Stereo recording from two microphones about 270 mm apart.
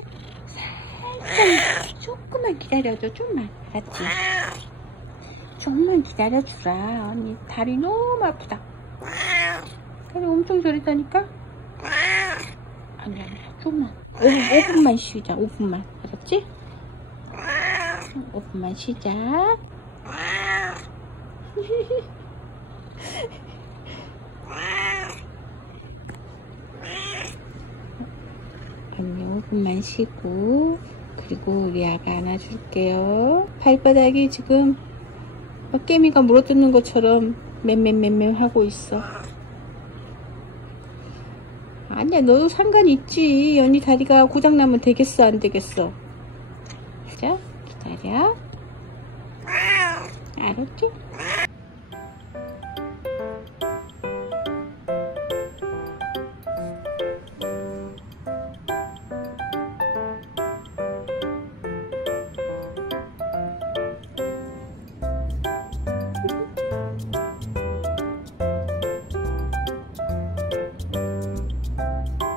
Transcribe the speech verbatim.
살짝 조금만 기다려줘. 좀만. 알았지? 좀만 기다려주라. 언니 다리 너무 아프다. 다리 엄청 저리다니까? 아니 아니 좀만. 오 분만 쉬자. 오 분만. 알았지? 오 분만 쉬자. 언니 오 분만 쉬고, 그리고 우리 아가 안아줄게요. 발바닥이 지금 깨미가 물어뜯는 것처럼 맴맴맴맴 하고 있어. 아니야, 너도 상관 있지. 언니 다리가 고장나면 되겠어, 안 되겠어? 자, 기다려. 알았지?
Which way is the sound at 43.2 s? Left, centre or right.
Centre.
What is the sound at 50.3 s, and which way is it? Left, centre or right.
A woman's voice, centre.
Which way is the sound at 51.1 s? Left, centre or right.
Centre.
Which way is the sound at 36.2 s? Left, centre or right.
Centre.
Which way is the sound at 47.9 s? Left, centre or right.
Left.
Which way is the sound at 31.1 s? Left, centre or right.
Left.